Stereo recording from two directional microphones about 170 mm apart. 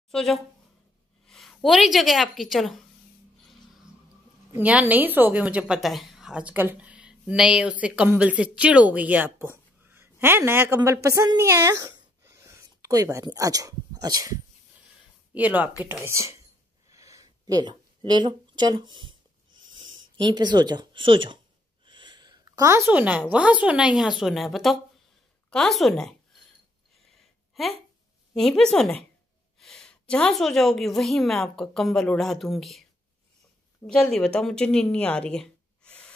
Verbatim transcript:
सो जाओ, और ही जगह आपकी, चलो। यहाँ नहीं सोगे, मुझे पता है। आजकल नए उससे कंबल से चिढ़ हो गई है आपको, है? नया कंबल पसंद नहीं आया, कोई बात नहीं, आ जाओ आ जाओ। ये लो आपके टॉयज, ले लो ले लो, चलो यहीं पे सो जाओ सो जाओ। कहाँ सोना है? वहां सोना है, यहाँ सोना है? बताओ कहाँ सोना है? हैं? यहीं पे सोना है? जहाँ सो जाओगी वहीं मैं आपका कंबल उड़ा दूंगी। जल्दी बताओ, मुझे नींद नहीं आ रही है।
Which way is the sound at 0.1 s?
5° left (ahead or behind).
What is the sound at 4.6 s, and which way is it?
A woman's voice, 10° right (ahead or behind).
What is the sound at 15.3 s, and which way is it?
Speech, 10° right (ahead or behind).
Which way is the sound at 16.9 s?
20° right (ahead or behind).